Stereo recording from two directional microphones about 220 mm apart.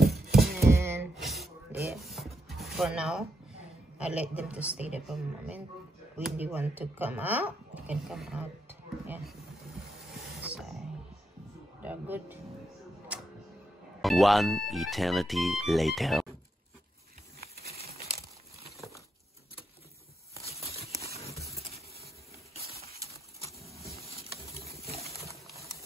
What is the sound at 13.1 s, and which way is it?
Tick-tock, 5° right (ahead or behind).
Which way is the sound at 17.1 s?
45° right (ahead or behind).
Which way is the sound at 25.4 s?
Centre (ahead or behind).